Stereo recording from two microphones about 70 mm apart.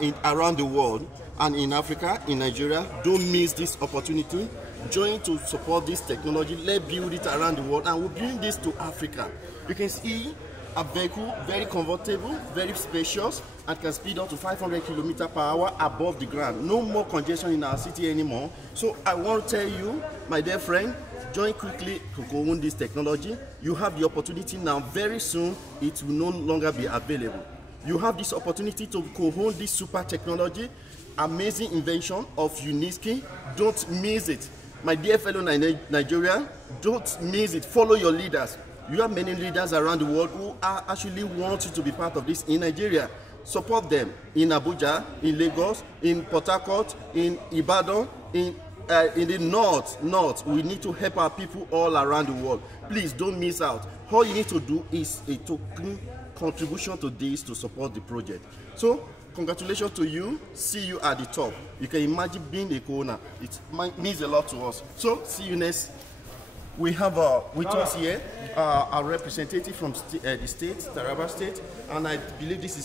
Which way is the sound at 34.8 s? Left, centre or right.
Centre.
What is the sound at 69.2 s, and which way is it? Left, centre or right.
Speech, left.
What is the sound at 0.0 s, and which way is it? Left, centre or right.
A man's voice, right.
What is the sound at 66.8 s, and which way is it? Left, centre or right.
A man's voice, centre.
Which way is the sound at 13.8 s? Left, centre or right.
Centre.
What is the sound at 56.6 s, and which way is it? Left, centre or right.
A man's voice, centre.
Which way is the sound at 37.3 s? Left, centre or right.
Centre.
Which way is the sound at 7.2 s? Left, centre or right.
Right.